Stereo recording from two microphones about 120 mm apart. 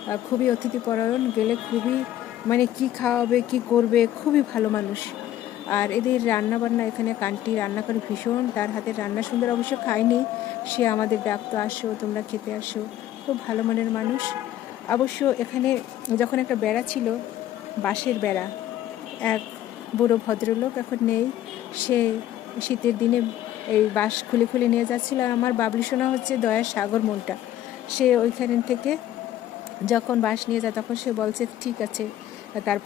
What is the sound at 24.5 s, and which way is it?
Speech, 15° left (ahead or behind).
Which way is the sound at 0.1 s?
20° left (ahead or behind).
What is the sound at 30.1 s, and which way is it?
Speech, 10° left (ahead or behind).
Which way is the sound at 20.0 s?
30° left (ahead or behind).